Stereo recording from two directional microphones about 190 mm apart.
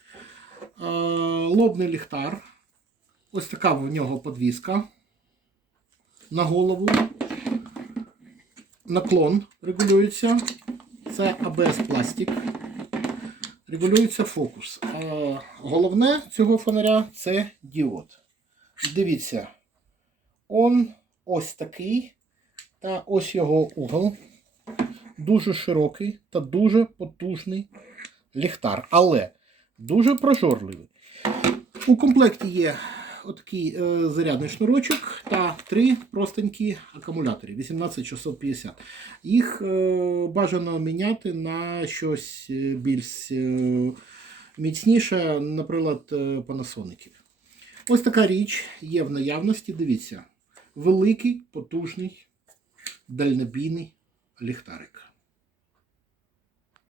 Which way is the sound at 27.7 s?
55° right (ahead or behind).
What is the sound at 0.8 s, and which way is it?
Speech, 75° right (ahead or behind).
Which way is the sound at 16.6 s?
40° right (ahead or behind).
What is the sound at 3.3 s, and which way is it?
Speech, 75° right (ahead or behind).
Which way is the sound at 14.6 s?
75° right (ahead or behind).